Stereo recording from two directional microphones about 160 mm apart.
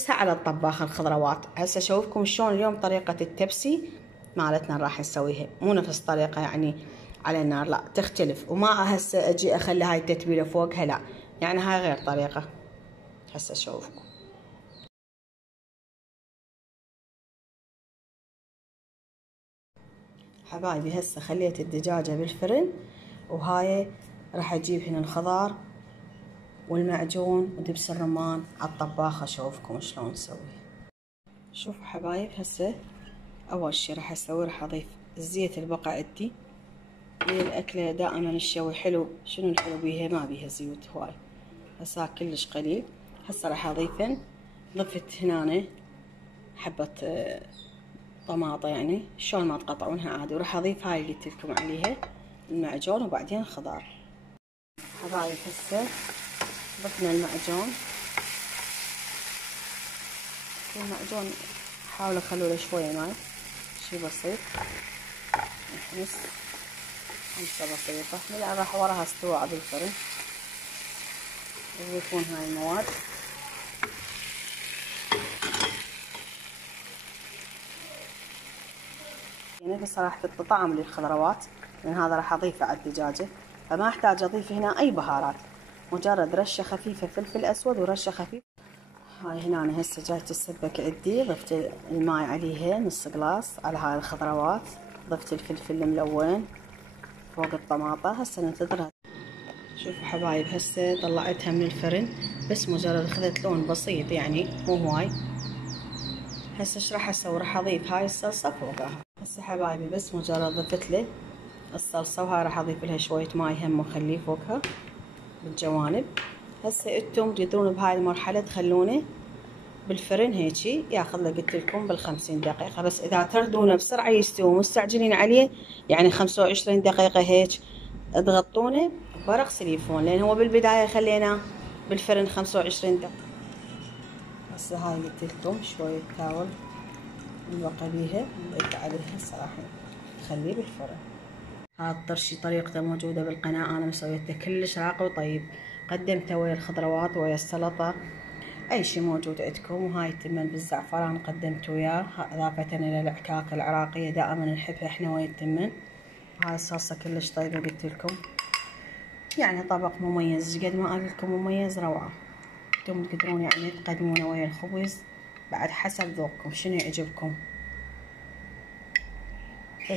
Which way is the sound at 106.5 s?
10° left (ahead or behind).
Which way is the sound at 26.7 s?
10° left (ahead or behind).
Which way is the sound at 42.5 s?
Centre (ahead or behind).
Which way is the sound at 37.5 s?
5° left (ahead or behind).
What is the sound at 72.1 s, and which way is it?
A woman's voice, 5° left (ahead or behind).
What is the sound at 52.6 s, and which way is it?
Speech, 5° left (ahead or behind).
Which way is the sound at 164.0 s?
15° left (ahead or behind).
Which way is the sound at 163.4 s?
20° left (ahead or behind).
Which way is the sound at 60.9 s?
5° left (ahead or behind).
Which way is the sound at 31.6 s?
Centre (ahead or behind).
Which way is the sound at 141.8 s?
15° left (ahead or behind).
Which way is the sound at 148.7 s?
15° left (ahead or behind).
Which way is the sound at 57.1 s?
Centre (ahead or behind).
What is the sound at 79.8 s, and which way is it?
A woman's voice, 5° right (ahead or behind).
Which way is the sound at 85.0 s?
5° right (ahead or behind).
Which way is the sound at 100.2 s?
10° left (ahead or behind).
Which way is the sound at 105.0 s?
40° right (ahead or behind).